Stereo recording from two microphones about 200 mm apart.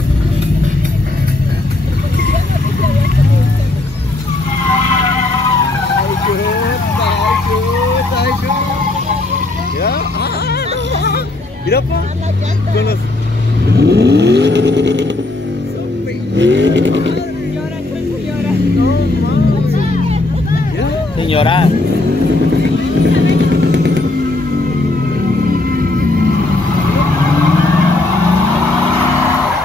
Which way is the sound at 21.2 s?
25° left (ahead or behind).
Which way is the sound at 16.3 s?
65° right (ahead or behind).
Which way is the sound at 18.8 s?
50° left (ahead or behind).